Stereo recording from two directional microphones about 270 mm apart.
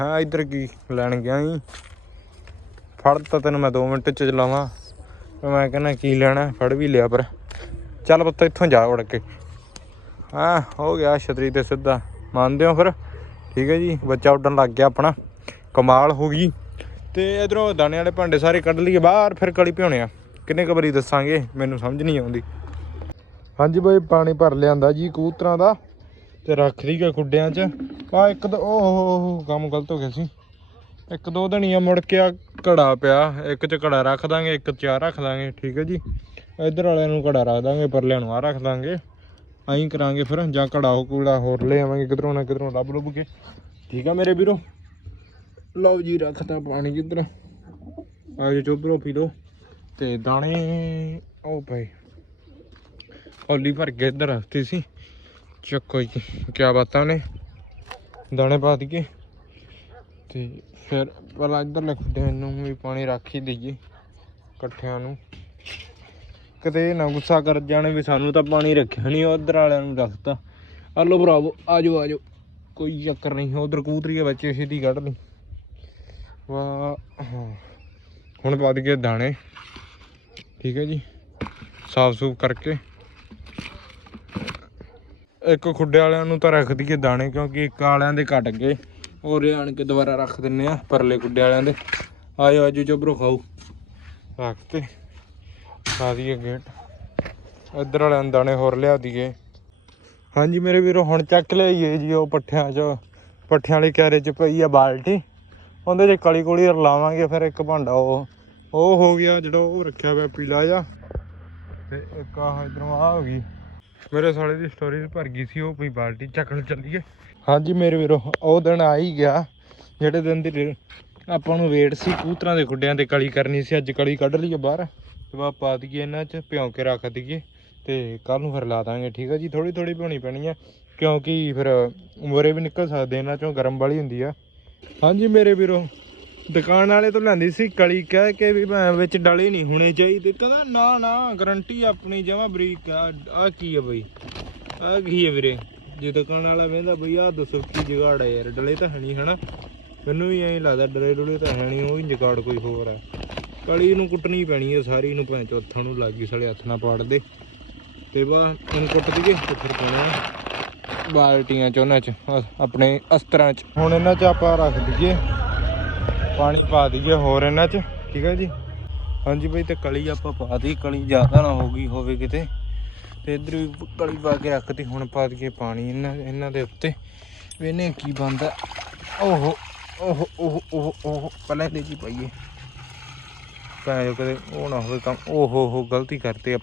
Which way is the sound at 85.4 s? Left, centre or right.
Centre.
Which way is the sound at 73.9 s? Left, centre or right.
Centre.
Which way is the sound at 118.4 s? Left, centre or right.
Centre.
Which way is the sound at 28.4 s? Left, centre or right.
Centre.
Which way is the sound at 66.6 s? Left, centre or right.
Left.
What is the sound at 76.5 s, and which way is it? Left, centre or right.
Speech, left.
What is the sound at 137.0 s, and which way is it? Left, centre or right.
Speech, centre.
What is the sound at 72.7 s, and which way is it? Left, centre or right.
Speech, centre.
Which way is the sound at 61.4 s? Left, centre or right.
Left.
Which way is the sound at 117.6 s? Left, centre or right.
Centre.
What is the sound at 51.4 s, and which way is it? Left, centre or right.
Speech, left.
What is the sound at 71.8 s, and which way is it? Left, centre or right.
Speech, centre.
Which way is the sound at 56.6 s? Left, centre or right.
Left.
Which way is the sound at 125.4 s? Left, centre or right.
Centre.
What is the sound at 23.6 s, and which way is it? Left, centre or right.
A man's voice, centre.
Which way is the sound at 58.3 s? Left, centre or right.
Left.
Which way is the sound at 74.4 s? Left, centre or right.
Left.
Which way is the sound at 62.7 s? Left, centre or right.
Left.